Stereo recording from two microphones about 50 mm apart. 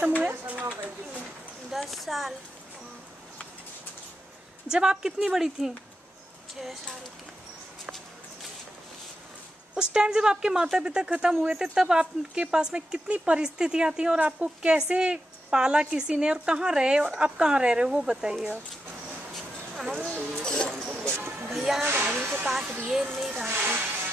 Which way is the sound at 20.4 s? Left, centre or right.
Centre.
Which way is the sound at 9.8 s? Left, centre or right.
Centre.